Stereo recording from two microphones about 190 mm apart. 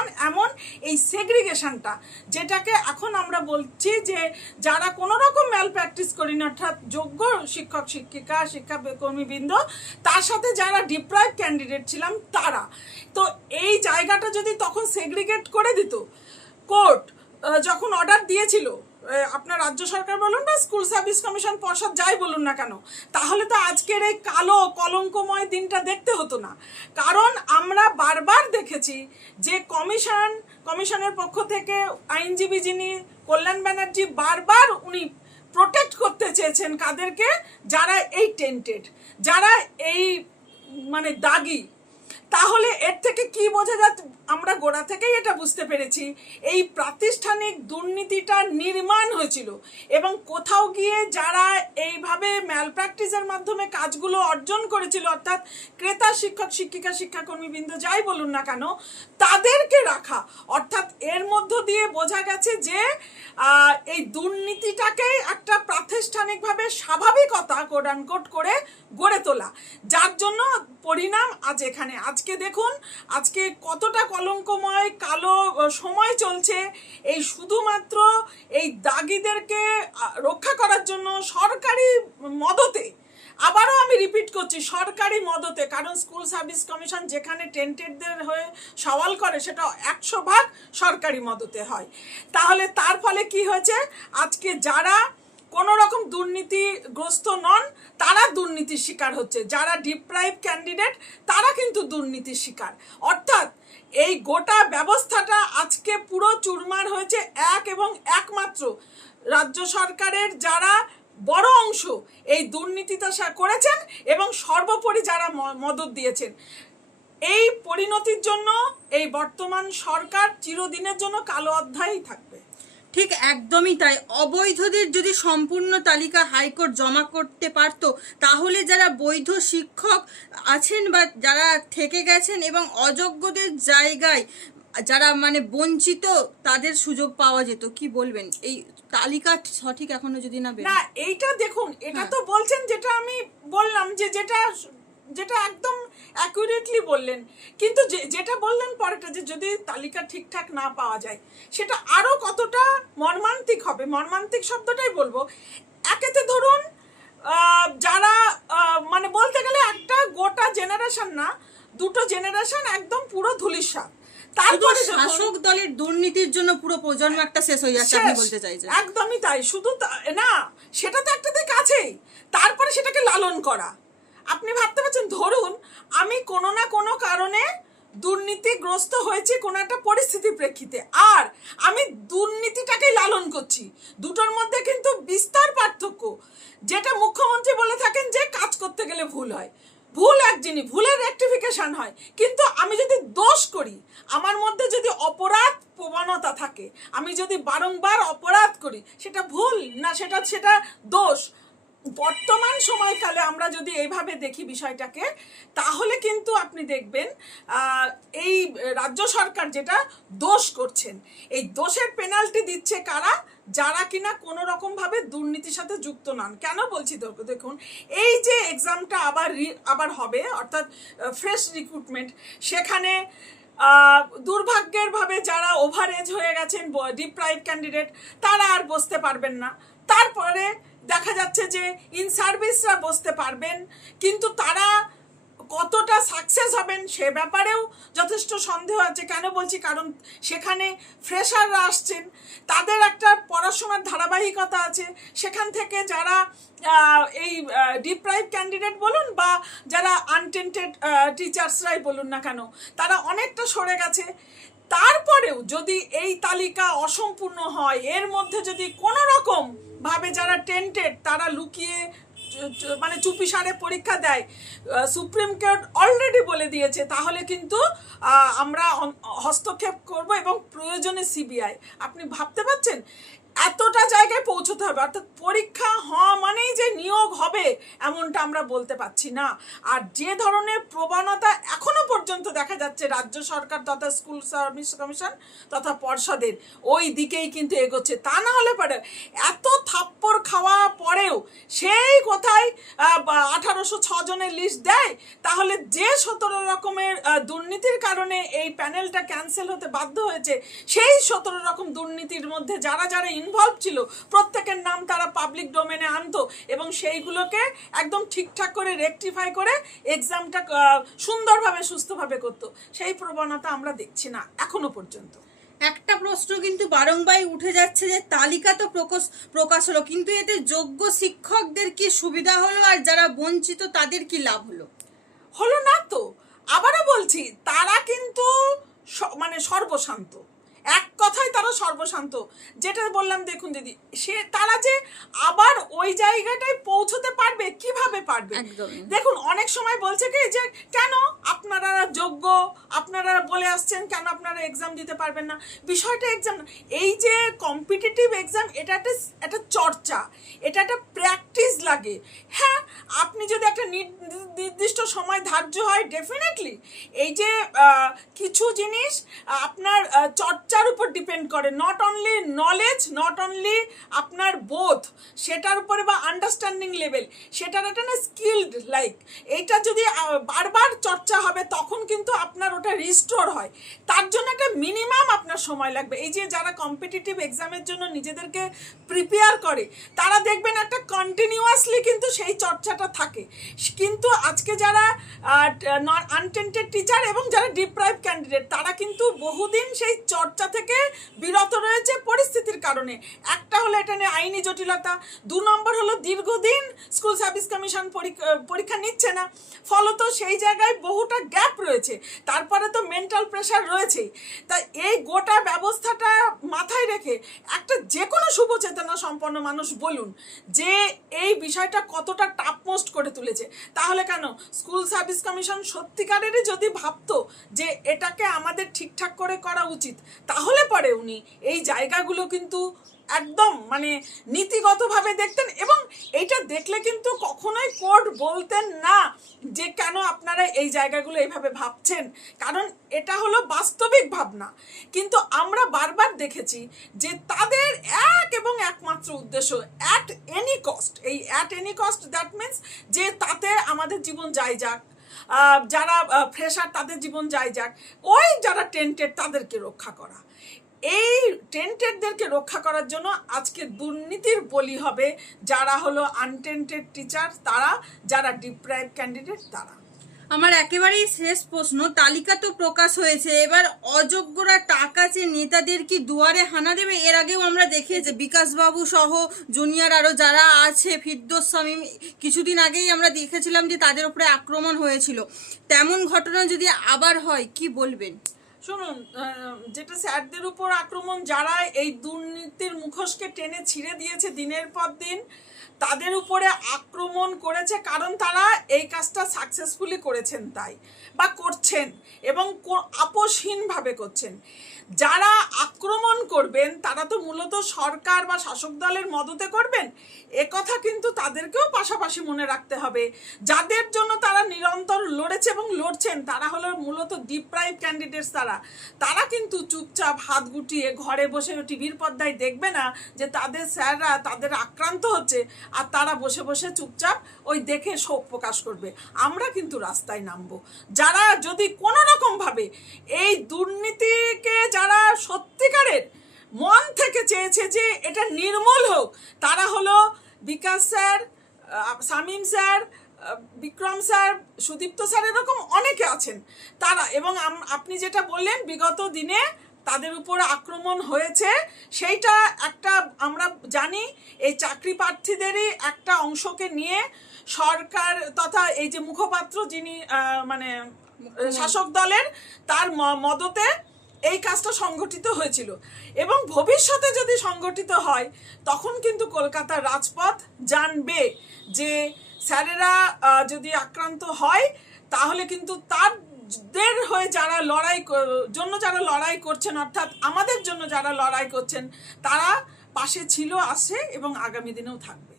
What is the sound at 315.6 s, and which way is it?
A woman's voice, 65° right (ahead or behind).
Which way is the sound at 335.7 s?
Centre (ahead or behind).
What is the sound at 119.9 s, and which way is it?
Speech, centre (ahead or behind).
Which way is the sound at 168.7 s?
5° left (ahead or behind).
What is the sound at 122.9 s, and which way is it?
A woman's voice, 70° right (ahead or behind).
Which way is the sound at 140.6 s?
5° left (ahead or behind).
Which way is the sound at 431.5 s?
Centre (ahead or behind).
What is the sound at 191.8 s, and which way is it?
A woman's voice, centre (ahead or behind).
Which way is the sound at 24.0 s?
Centre (ahead or behind).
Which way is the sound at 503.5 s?
Centre (ahead or behind).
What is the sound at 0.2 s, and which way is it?
A woman's voice, 5° left (ahead or behind).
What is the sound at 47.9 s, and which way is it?
Speech, 5° left (ahead or behind).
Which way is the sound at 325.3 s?
Centre (ahead or behind).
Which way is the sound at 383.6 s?
Centre (ahead or behind).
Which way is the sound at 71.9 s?
Centre (ahead or behind).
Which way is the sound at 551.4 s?
Centre (ahead or behind).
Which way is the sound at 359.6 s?
Centre (ahead or behind).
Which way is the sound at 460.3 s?
65° right (ahead or behind).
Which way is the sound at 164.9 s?
65° right (ahead or behind).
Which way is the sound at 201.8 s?
25° left (ahead or behind).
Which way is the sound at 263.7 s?
Centre (ahead or behind).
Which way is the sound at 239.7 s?
Centre (ahead or behind).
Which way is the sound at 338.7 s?
Centre (ahead or behind).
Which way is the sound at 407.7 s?
Centre (ahead or behind).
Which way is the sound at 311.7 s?
Centre (ahead or behind).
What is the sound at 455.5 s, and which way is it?
A woman's voice, centre (ahead or behind).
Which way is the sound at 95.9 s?
Centre (ahead or behind).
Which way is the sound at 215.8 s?
Centre (ahead or behind).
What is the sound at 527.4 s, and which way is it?
A woman's voice, centre (ahead or behind).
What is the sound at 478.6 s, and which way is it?
A woman's voice, centre (ahead or behind).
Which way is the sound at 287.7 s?
Centre (ahead or behind).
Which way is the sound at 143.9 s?
Centre (ahead or behind).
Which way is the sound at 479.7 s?
Centre (ahead or behind).